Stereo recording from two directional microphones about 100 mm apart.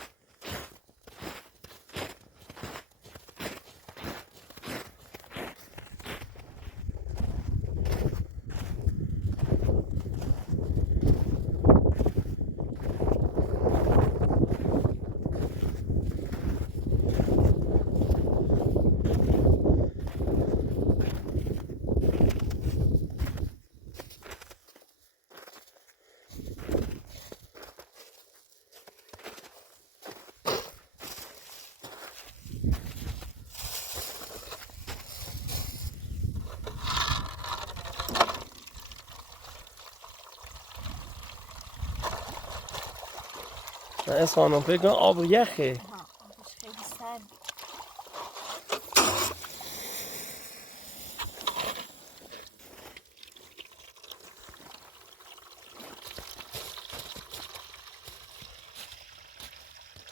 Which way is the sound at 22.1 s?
Centre (ahead or behind).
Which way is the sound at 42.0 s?
20° right (ahead or behind).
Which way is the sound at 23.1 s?
20° right (ahead or behind).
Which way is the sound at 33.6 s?
25° left (ahead or behind).